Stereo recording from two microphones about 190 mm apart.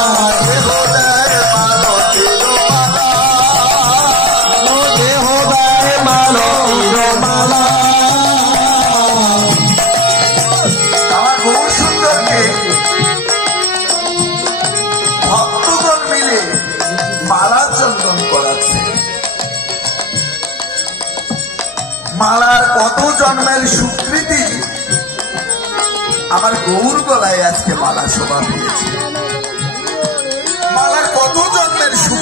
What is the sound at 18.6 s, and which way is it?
Music, 50° right (ahead or behind).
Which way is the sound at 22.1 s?
Centre (ahead or behind).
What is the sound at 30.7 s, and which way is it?
Music, 55° right (ahead or behind).